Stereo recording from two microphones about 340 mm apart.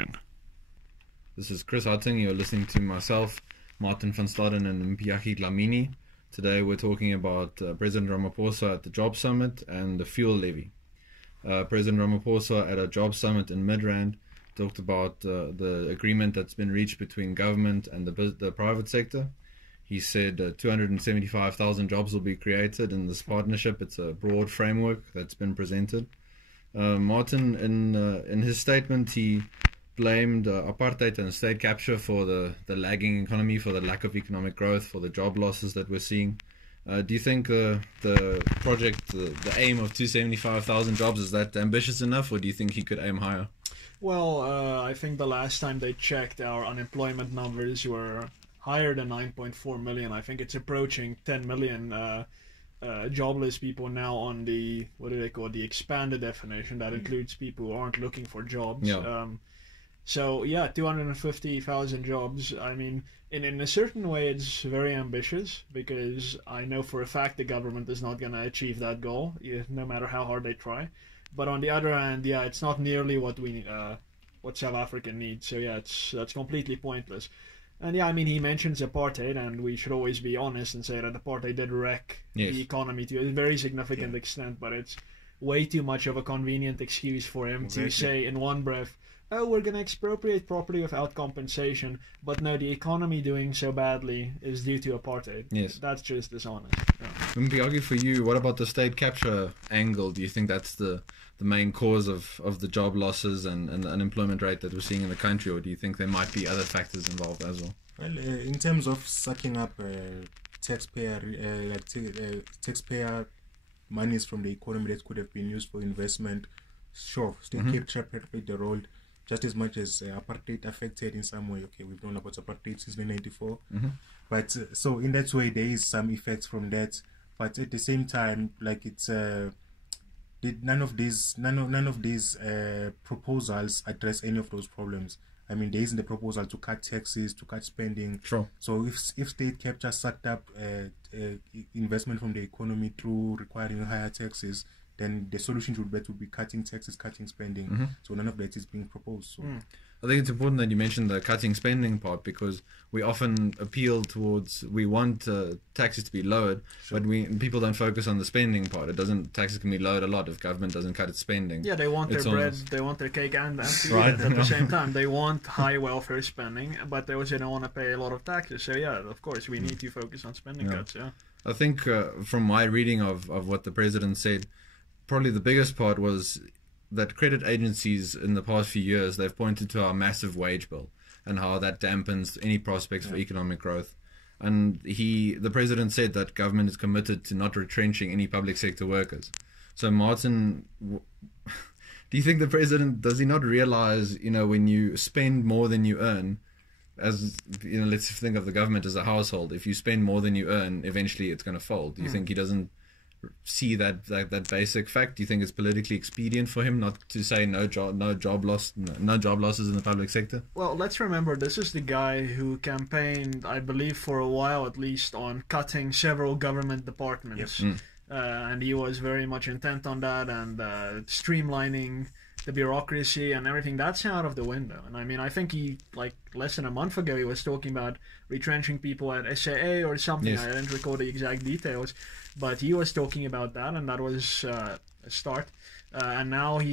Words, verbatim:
This is Chris Hutting. You're listening to myself, Martin van Staden, and Mpiaki Dlamini. Today we're talking about uh, President Ramaphosa at the Job Summit and the fuel levy. Uh, President Ramaphosa at a Job Summit in Midrand talked about uh, the agreement that's been reached between government and the, the private sector. He said uh, two hundred seventy-five thousand jobs will be created in this partnership. It's a broad framework that's been presented. Uh, Martin, in uh, in his statement, he blamed uh, apartheid and state capture for the, the lagging economy, for the lack of economic growth, for the job losses that we're seeing. Uh, do you think uh, the project, the, the aim of two hundred seventy-five thousand jobs, is that ambitious enough, or do you think he could aim higher? Well, uh, I think the last time they checked, our unemployment numbers were higher than nine point four million. I think it's approaching ten million uh, uh, jobless people now on the, what do they call it, the expanded definition that includes people who aren't looking for jobs. Yeah. Um, so, yeah, two hundred fifty thousand jobs. I mean, in, in a certain way, it's very ambitious because I know for a fact the government is not going to achieve that goal, no matter how hard they try. But on the other hand, yeah, it's not nearly what we, uh, what South Africa needs. So, yeah, it's that's completely pointless. And yeah, I mean, he mentions apartheid, and we should always be honest and say that apartheid did wreck yes. the economy to a very significant yeah. extent, but it's way too much of a convenient excuse for him exactly. to say in one breath, oh, we're going to expropriate property without compensation, but no, the economy doing so badly is due to apartheid. Yes. That's just dishonest. Yeah. Mpiaki, for you, what about the state capture angle? Do you think that's the, the main cause of, of the job losses and, and the unemployment rate that we're seeing in the country, or do you think there might be other factors involved as well? Well, uh, in terms of sucking up uh, taxpayer, uh, like t uh, taxpayer monies from the economy that could have been used for investment, sure, state mm-hmm. capture played the role. Just as much as uh, apartheid affected in some way. Okay, we've known about apartheid since nineteen ninety-four. Mm-hmm. But uh, so in that way, there is some effects from that. But at the same time, like it's uh, did none of these none of none of these uh, proposals address any of those problems. I mean, there isn't a proposal to cut taxes, to cut spending. Sure. So if if state capture sucked up uh, uh, investment from the economy through requiring higher taxes, then the solution should be to be cutting taxes, cutting spending. Mm-hmm. So none of that is being proposed. So. Mm. I think it's important that you mentioned the cutting spending part, because we often appeal towards, we want uh, taxes to be lowered, sure. but we people don't focus on the spending part. It doesn't, taxes can be lowered a lot if government doesn't cut its spending. Yeah, they want it's their bread, almost... they want their cake and, and to right. eat it at the same time. They want high welfare spending, but they also don't want to pay a lot of taxes. So yeah, of course, we mm. need to focus on spending yeah. cuts, yeah. I think uh, from my reading of, of what the president said, probably the biggest part was that credit agencies in the past few years, they've pointed to our massive wage bill and how that dampens any prospects yeah. for economic growth. And he, the president said that government is committed to not retrenching any public sector workers. So Martin, do you think the president, does he not realize, you know, when you spend more than you earn, as you know, let's think of the government as a household, if you spend more than you earn, eventually it's going to fold. Do you mm. think he doesn't see that, that that basic fact? Do you think it's politically expedient for him not to say no job no job loss no, no job losses in the public sector? Well, let's remember this is the guy who campaigned, I believe, for a while at least, on cutting several government departments. Yep. Mm. Uh, and he was very much intent on that, and uh, streamlining the bureaucracy and everything. That's out of the window. And I mean, I think he, like less than a month ago, he was talking about retrenching people at S A A or something. Yes. I didn't recall the exact details, but he was talking about that, and that was uh, a start. Uh, and now he's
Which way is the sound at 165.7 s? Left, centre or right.
Centre.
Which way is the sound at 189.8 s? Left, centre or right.
Right.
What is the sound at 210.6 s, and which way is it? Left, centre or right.
Speech, centre.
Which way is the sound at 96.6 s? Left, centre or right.
Left.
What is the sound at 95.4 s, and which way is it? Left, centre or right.
Speech, right.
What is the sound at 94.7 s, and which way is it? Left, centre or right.
Speech, centre.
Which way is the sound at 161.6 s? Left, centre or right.
Centre.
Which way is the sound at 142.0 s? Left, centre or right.
Centre.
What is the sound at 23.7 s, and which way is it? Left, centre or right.
Speech, right.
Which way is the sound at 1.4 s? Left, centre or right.
Right.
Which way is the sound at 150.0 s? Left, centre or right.
Centre.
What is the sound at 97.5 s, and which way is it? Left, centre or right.
Speech, centre.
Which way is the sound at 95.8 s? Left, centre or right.
Centre.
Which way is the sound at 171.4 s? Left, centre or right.
Right.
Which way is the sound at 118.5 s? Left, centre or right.
Centre.